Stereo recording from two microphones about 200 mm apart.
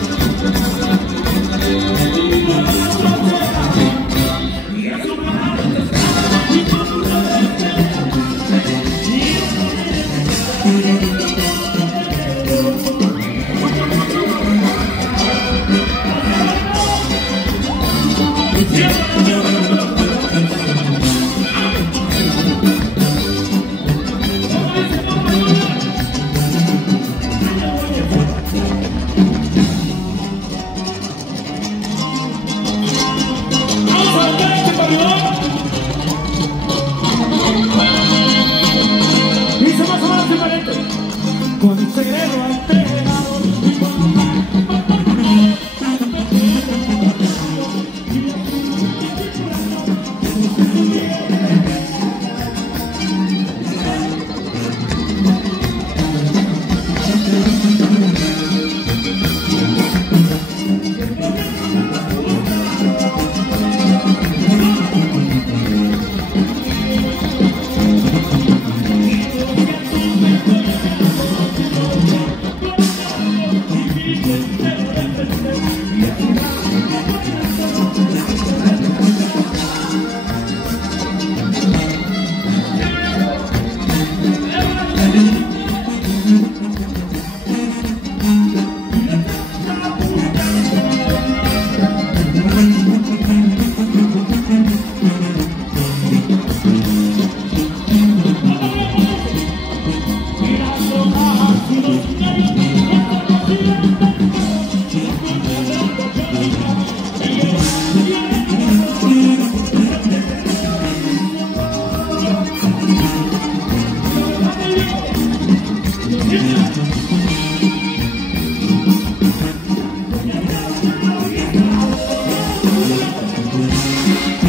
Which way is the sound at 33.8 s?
30° left (ahead or behind).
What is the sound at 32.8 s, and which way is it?
Music, 20° right (ahead or behind).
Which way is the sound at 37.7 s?
25° left (ahead or behind).